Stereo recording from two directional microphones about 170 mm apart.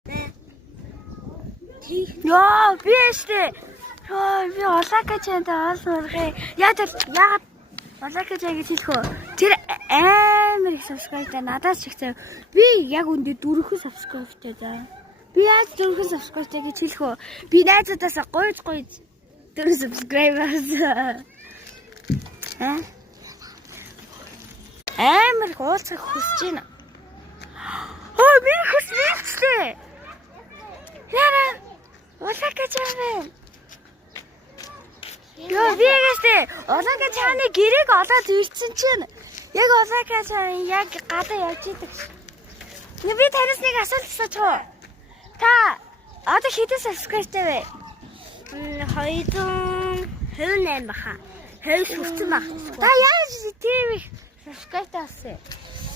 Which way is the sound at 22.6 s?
15° right (ahead or behind).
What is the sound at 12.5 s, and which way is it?
A woman's voice, 20° right (ahead or behind).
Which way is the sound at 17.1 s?
Centre (ahead or behind).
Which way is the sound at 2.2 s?
10° right (ahead or behind).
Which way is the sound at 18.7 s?
10° right (ahead or behind).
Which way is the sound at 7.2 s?
15° right (ahead or behind).